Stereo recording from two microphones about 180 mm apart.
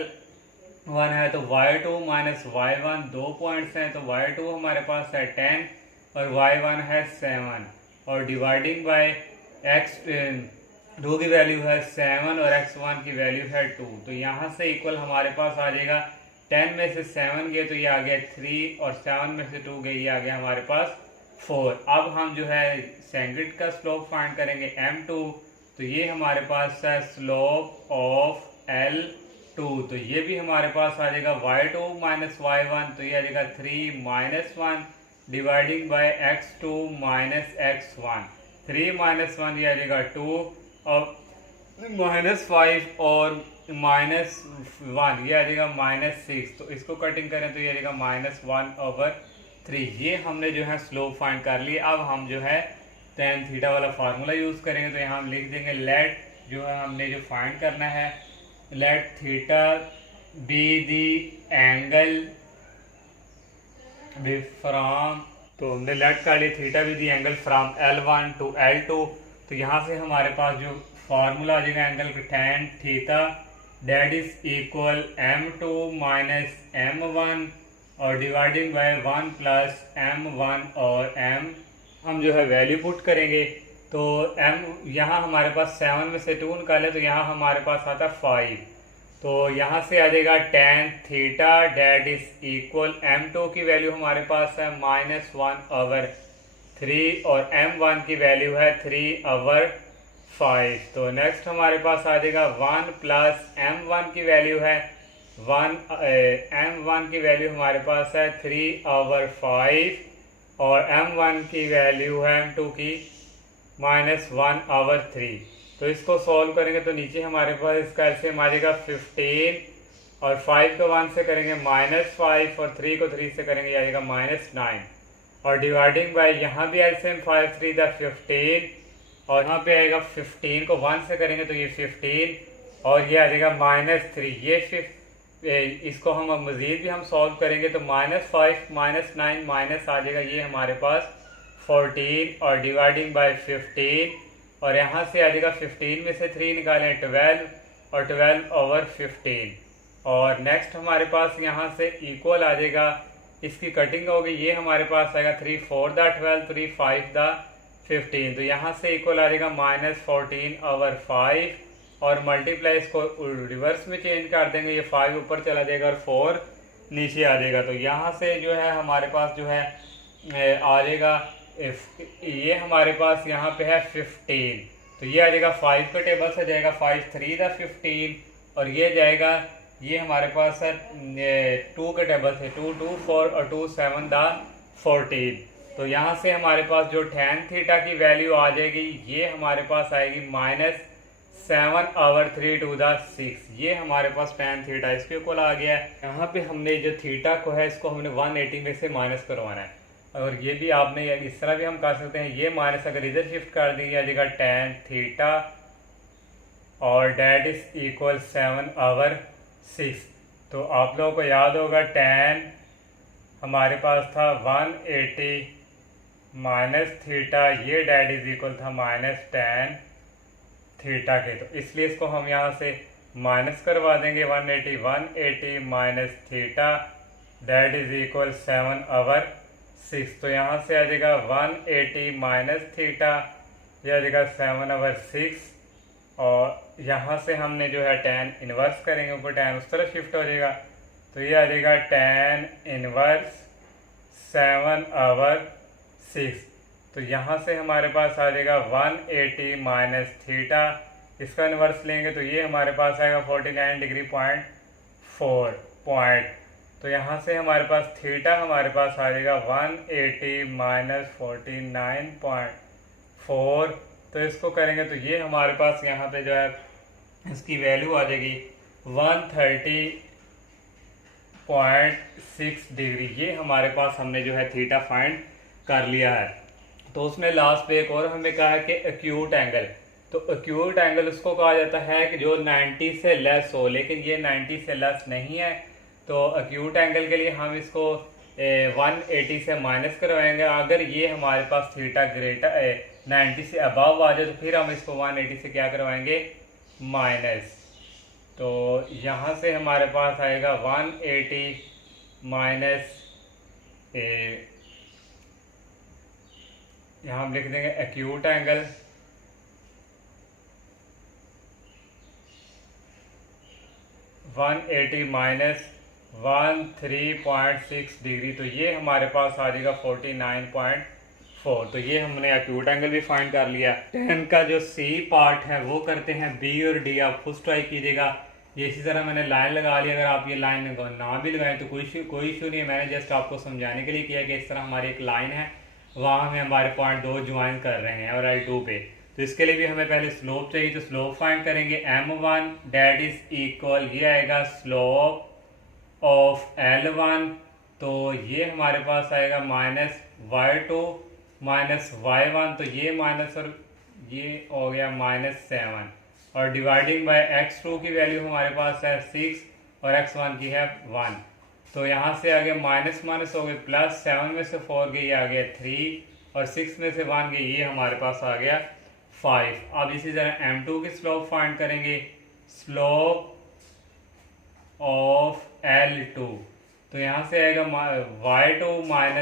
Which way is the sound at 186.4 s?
30° left (ahead or behind).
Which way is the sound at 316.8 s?
30° left (ahead or behind).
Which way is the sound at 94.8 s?
30° left (ahead or behind).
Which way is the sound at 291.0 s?
25° left (ahead or behind).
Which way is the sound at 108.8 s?
35° left (ahead or behind).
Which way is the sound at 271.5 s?
25° left (ahead or behind).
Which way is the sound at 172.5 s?
25° left (ahead or behind).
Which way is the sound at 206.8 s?
25° left (ahead or behind).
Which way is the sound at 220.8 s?
25° left (ahead or behind).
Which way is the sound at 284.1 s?
25° left (ahead or behind).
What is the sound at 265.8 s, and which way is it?
A man's voice, 40° left (ahead or behind).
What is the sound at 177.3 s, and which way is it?
Speech, 20° left (ahead or behind).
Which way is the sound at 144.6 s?
30° left (ahead or behind).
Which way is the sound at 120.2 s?
25° left (ahead or behind).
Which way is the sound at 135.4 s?
30° left (ahead or behind).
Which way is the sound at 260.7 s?
20° left (ahead or behind).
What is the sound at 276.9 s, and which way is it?
A man's voice, 40° left (ahead or behind).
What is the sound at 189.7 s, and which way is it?
A man's voice, 30° left (ahead or behind).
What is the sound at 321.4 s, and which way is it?
Speech, 30° left (ahead or behind).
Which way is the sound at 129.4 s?
40° left (ahead or behind).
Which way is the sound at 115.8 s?
30° left (ahead or behind).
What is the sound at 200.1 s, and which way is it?
A man's voice, 20° left (ahead or behind).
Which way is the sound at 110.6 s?
35° left (ahead or behind).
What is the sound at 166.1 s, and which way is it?
A man's voice, 40° left (ahead or behind).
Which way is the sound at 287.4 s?
35° left (ahead or behind).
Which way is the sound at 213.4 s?
15° left (ahead or behind).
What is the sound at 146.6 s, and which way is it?
A man's voice, 25° left (ahead or behind).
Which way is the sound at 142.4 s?
30° left (ahead or behind).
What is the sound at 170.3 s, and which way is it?
A man's voice, 40° left (ahead or behind).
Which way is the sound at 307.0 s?
25° left (ahead or behind).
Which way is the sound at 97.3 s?
35° left (ahead or behind).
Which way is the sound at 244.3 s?
20° left (ahead or behind).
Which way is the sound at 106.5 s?
20° left (ahead or behind).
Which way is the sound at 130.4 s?
25° left (ahead or behind).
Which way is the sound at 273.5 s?
45° left (ahead or behind).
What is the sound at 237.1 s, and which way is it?
A man's voice, 30° left (ahead or behind).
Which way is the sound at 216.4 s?
15° left (ahead or behind).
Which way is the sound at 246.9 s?
20° left (ahead or behind).